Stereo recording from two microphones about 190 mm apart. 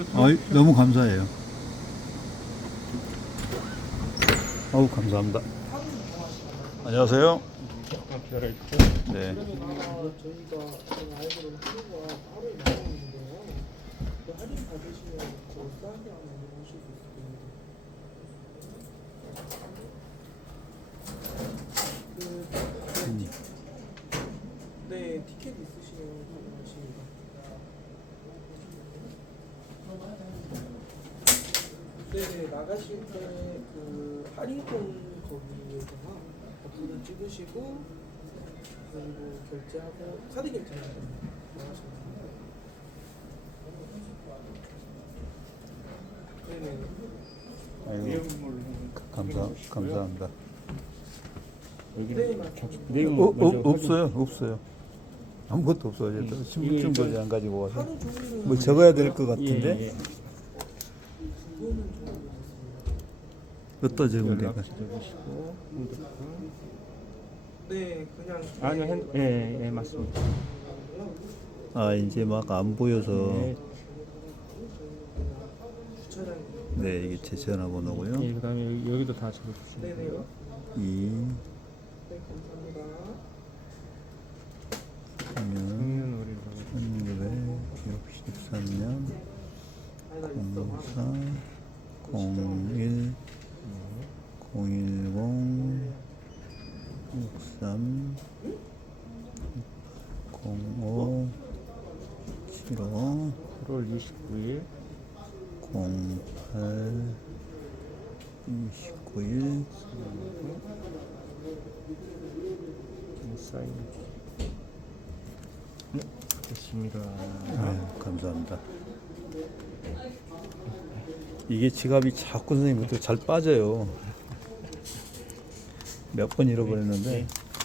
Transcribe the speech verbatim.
어이, 너무 감사해요. 어우, 감사합니다. 안녕하세요. 네. 음. 네, 티켓 있으시면 가능하십니다. 네, 나가실 때 그 할인권 거기에다가 버튼을 찍으시고 그리고 결제하고 카드 결제하면 됩니다. 네네. 아이고, 감사 감사합니다. 여기 내용 어, 어, 없어요, 없어요. 아무것도 없어요. 음, 신분증도 안 가지고 와서 뭐 적어야 될 것 같은데. 예, 예. 어디다 적으면 될까? 네, 그냥 아니요, 핸, 예, 예, 맞습니다. 아, 이제 막 안 보여서. 네. 네, 이게 제 전화번호고요. 예, 그다음에 여기, 여기도 다 적어주시면 돼요. 이. 네, 감사합니다. 천구백육십삼 년 공사 공일 공일공 육삼 공오 칠오 팔월 이십구일 공팔 이십구일 사인. 네, 됐습니다. 아유, 감사합니다. 이게 지갑이 자꾸 선생님 그때 잘 빠져요. 몇 번 잃어버렸는데.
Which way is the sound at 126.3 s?
10° right (ahead or behind).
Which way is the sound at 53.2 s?
10° right (ahead or behind).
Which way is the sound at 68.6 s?
15° right (ahead or behind).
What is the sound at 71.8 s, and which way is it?
Speech, 10° right (ahead or behind).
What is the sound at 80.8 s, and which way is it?
Speech, 15° right (ahead or behind).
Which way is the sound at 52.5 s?
30° right (ahead or behind).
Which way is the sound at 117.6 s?
10° right (ahead or behind).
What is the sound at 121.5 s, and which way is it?
Speech, 10° right (ahead or behind).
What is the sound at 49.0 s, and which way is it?
Speech, 20° right (ahead or behind).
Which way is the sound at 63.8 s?
10° right (ahead or behind).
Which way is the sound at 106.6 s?
10° right (ahead or behind).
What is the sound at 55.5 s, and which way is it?
Speech, 10° right (ahead or behind).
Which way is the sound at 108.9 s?
10° right (ahead or behind).